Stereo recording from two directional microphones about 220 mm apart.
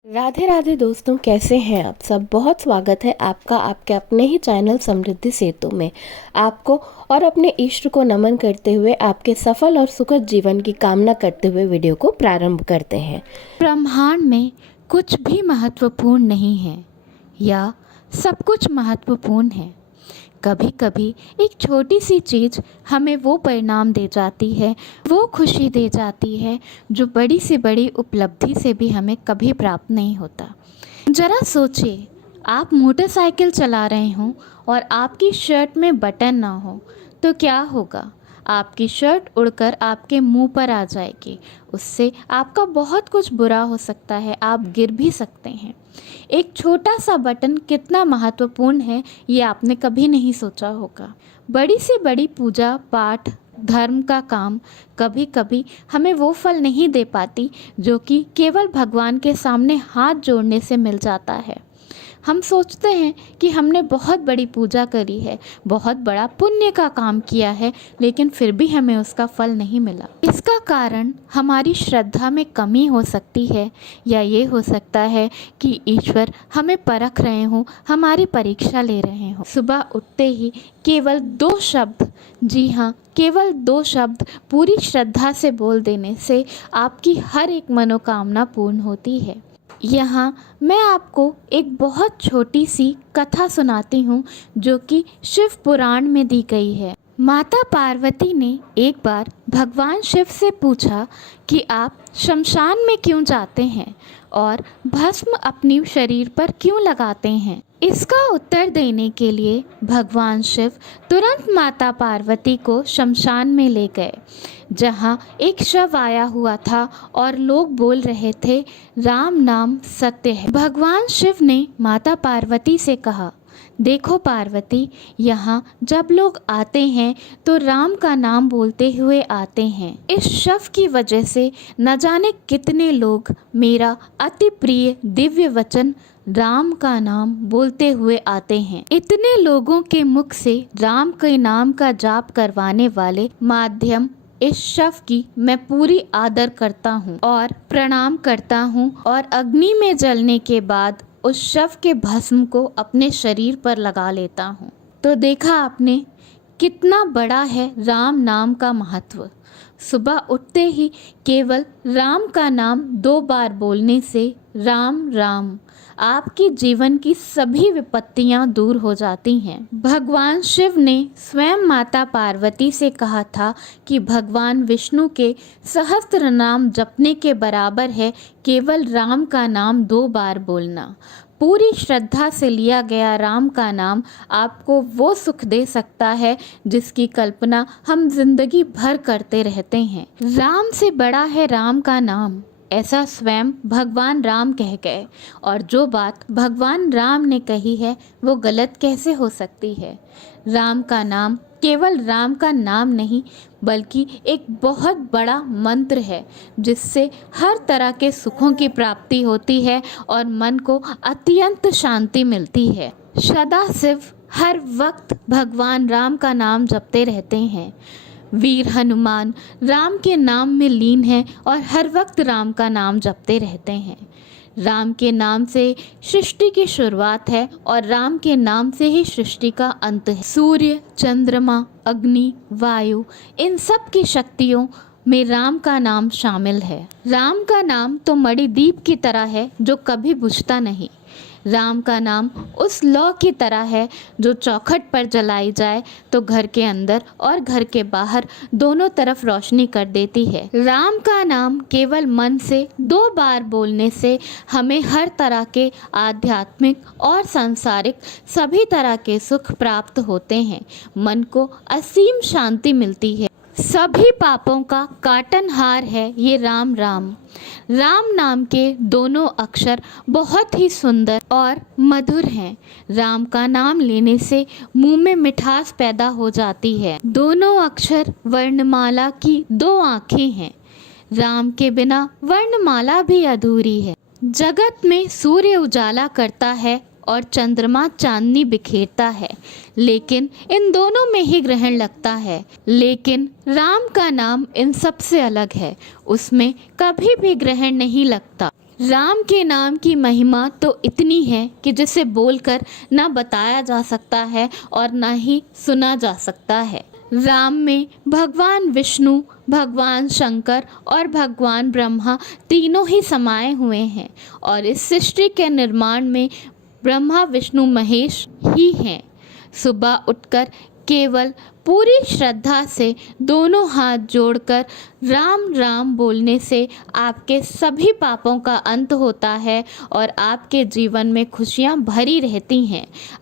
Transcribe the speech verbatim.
राधे राधे दोस्तों, कैसे हैं आप सब। बहुत स्वागत है आपका आपके अपने ही चैनल समृद्धि सेतु में। आपको और अपने इष्ट को नमन करते हुए आपके सफल और सुखद जीवन की कामना करते हुए वीडियो को प्रारंभ करते हैं। ब्रह्मांड में कुछ भी महत्वपूर्ण नहीं है या सब कुछ महत्वपूर्ण है। कभी कभी एक छोटी सी चीज़ हमें वो परिणाम दे जाती है, वो खुशी दे जाती है जो बड़ी से बड़ी उपलब्धि से भी हमें कभी प्राप्त नहीं होता। ज़रा सोचिए, आप मोटरसाइकिल चला रहे हों और आपकी शर्ट में बटन ना हो तो क्या होगा। आपकी शर्ट उड़कर आपके मुंह पर आ जाएगी। उससे आपका बहुत कुछ बुरा हो सकता है, आप गिर भी सकते हैं। एक छोटा सा बटन कितना महत्वपूर्ण है ये आपने कभी नहीं सोचा होगा। बड़ी से बड़ी पूजा पाठ धर्म का काम कभी कभी हमें वो फल नहीं दे पाती जो कि केवल भगवान के सामने हाथ जोड़ने से मिल जाता है। हम सोचते हैं कि हमने बहुत बड़ी पूजा करी है, बहुत बड़ा पुण्य का काम किया है, लेकिन फिर भी हमें उसका फल नहीं मिला। इसका कारण हमारी श्रद्धा में कमी हो सकती है, या ये हो सकता है कि ईश्वर हमें परख रहे हों, हमारी परीक्षा ले रहे हों। सुबह उठते ही केवल दो शब्द, जी हाँ केवल दो शब्द पूरी श्रद्धा से बोल देने से आपकी हर एक मनोकामना पूर्ण होती है। यहाँ मैं आपको एक बहुत छोटी सी कथा सुनाती हूँ जो कि शिव पुराण में दी गई है। माता पार्वती ने एक बार भगवान शिव से पूछा कि आप शमशान में क्यों जाते हैं और भस्म अपने शरीर पर क्यों लगाते हैं। इसका उत्तर देने के लिए भगवान शिव तुरंत माता पार्वती को शमशान में ले गए, जहाँ एक शव आया हुआ था और लोग बोल रहे थे राम नाम सत्य है। भगवान शिव ने माता पार्वती से कहा, देखो पार्वती, यहाँ जब लोग आते हैं तो राम का नाम बोलते हुए आते हैं। इस शव की वजह से न जाने कितने लोग मेरा अति प्रिय दिव्य वचन राम का नाम बोलते हुए आते हैं। इतने लोगों के मुख से राम के नाम का जाप करवाने वाले माध्यम इस शव की मैं पूरी आदर करता हूँ और प्रणाम करता हूँ, और अग्नि में जलने के बाद उस शव के भस्म को अपने शरीर पर लगा लेता हूँ। तो देखा आपने कितना बड़ा है राम नाम का महत्व। सुबह उठते ही केवल राम का नाम दो बार बोलने से राम राम आपके जीवन की सभी विपत्तियां दूर हो जाती हैं। भगवान शिव ने स्वयं माता पार्वती से कहा था कि भगवान विष्णु के सहस्त्र नाम जपने के बराबर है केवल राम का नाम दो बार बोलना। पूरी श्रद्धा से लिया गया राम का नाम आपको वो सुख दे सकता है जिसकी कल्पना हम जिंदगी भर करते रहते हैं। राम से बड़ा है राम का नाम, ऐसा स्वयं भगवान राम कह गए, और जो बात भगवान राम ने कही है वो गलत कैसे हो सकती है। राम का नाम केवल राम का नाम नहीं बल्कि एक बहुत बड़ा मंत्र है जिससे हर तरह के सुखों की प्राप्ति होती है और मन को अत्यंत शांति मिलती है। सदा शिव हर वक्त भगवान राम का नाम जपते रहते हैं। वीर हनुमान राम के नाम में लीन हैं और हर वक्त राम का नाम जपते रहते हैं। राम के नाम से सृष्टि की शुरुआत है और राम के नाम से ही सृष्टि का अंत है। सूर्य, चंद्रमा, अग्नि, वायु, इन सब की शक्तियों में राम का नाम शामिल है। राम का नाम तो मणिदीप की तरह है जो कभी बुझता नहीं। राम का नाम उस लौ की तरह है जो चौखट पर जलाई जाए तो घर के अंदर और घर के बाहर दोनों तरफ रोशनी कर देती है। राम का नाम केवल मन से दो बार बोलने से हमें हर तरह के आध्यात्मिक और सांसारिक सभी तरह के सुख प्राप्त होते हैं। मन को असीम शांति मिलती है। सभी पापों का काटनहार है ये राम राम। राम नाम के दोनों अक्षर बहुत ही सुंदर और मधुर हैं। राम का नाम लेने से मुंह में मिठास पैदा हो जाती है। दोनों अक्षर वर्णमाला की दो आँखें हैं। राम के बिना वर्णमाला भी अधूरी है। जगत में सूर्य उजाला करता है और चंद्रमा चांदनी बिखेरता है, लेकिन इन दोनों में ही ग्रहण लगता है। लेकिन राम का नाम इन सब से अलग है, उसमें कभी भी ग्रहण नहीं लगता। राम के नाम की महिमा तो इतनी है कि जिसे बोलकर ना बताया जा सकता है और ना ही सुना जा सकता है। राम में भगवान विष्णु, भगवान शंकर और भगवान ब्रह्मा तीनों ही समाये हुए हैं और इस सृष्टि के निर्माण में ब्रह्मा विष्णु महेश ही हैं। सुबह उठकर केवल पूरी श्रद्धा से दोनों हाथ जोड़कर राम राम बोलने से आपके सभी पापों का अंत होता है और आपके जीवन में खुशियां भरी रहती हैं।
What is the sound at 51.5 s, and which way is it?
A woman's voice, 35° left (ahead or behind).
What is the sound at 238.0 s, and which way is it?
A woman's voice, 40° left (ahead or behind).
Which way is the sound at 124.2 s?
40° left (ahead or behind).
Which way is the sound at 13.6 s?
45° left (ahead or behind).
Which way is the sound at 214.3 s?
35° left (ahead or behind).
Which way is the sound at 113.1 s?
35° left (ahead or behind).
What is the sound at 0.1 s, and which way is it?
Speech, 30° left (ahead or behind).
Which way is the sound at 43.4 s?
40° left (ahead or behind).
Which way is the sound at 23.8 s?
45° left (ahead or behind).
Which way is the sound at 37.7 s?
45° left (ahead or behind).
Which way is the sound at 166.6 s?
30° left (ahead or behind).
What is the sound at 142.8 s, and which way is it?
Speech, 45° left (ahead or behind).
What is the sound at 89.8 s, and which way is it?
A woman's voice, 35° left (ahead or behind).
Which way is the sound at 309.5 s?
35° left (ahead or behind).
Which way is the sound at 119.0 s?
35° left (ahead or behind).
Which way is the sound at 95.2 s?
30° left (ahead or behind).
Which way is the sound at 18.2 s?
35° left (ahead or behind).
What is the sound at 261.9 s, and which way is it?
A woman's voice, 25° left (ahead or behind).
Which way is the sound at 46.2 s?
30° left (ahead or behind).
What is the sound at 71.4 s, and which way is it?
A woman's voice, 40° left (ahead or behind).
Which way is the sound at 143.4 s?
35° left (ahead or behind).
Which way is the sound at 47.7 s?
35° left (ahead or behind).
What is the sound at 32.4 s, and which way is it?
A woman's voice, 40° left (ahead or behind).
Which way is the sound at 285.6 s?
40° left (ahead or behind).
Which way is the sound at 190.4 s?
40° left (ahead or behind).